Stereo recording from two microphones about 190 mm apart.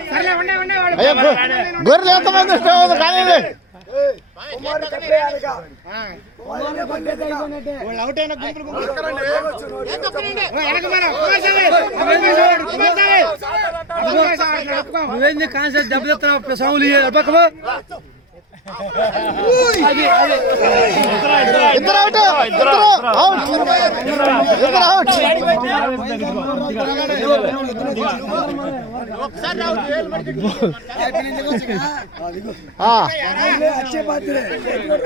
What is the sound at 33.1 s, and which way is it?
Speech, 50° right (ahead or behind).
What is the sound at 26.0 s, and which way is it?
Speech, 40° left (ahead or behind).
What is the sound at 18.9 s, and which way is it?
Speech, 40° left (ahead or behind).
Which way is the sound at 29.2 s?
Centre (ahead or behind).